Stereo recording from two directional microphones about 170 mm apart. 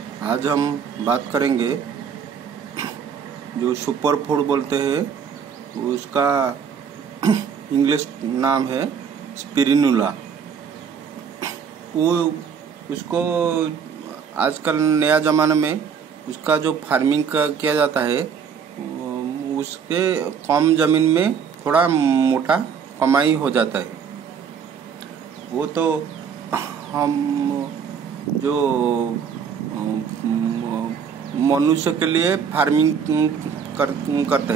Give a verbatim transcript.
आज हम बात करेंगे जो सुपर फूड बोलते हैं उसका इंग्लिश नाम है स्पिरुलिना। वो उसको आजकल नया ज़माने में उसका जो फार्मिंग का किया जाता है उसके कम ज़मीन में थोड़ा मोटा कमाई हो जाता है। वो तो हम जो मनुष्य के लिए फार्मिंग कर, करते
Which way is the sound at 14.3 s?
10° right (ahead or behind).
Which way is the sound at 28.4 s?
10° right (ahead or behind).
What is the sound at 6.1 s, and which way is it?
Speech, 20° right (ahead or behind).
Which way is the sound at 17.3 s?
10° right (ahead or behind).